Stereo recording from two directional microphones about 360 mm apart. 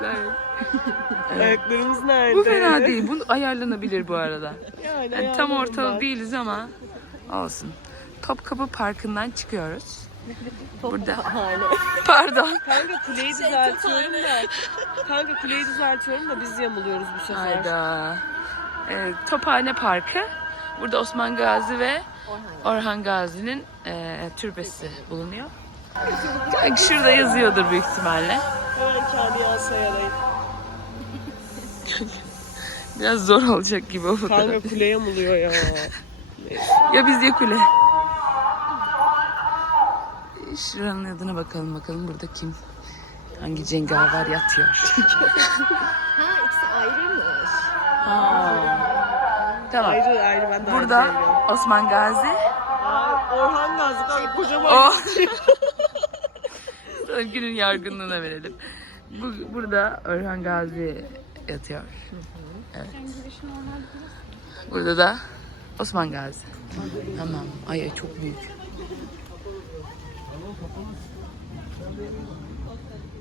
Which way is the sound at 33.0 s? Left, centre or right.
Centre.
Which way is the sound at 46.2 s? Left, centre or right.
Centre.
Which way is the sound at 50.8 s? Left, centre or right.
Centre.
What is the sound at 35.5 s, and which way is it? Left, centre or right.
Speech, centre.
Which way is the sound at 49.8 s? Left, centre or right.
Left.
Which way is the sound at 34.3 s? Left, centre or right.
Left.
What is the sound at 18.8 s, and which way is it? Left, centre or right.
A woman's voice, centre.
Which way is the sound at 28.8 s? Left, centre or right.
Left.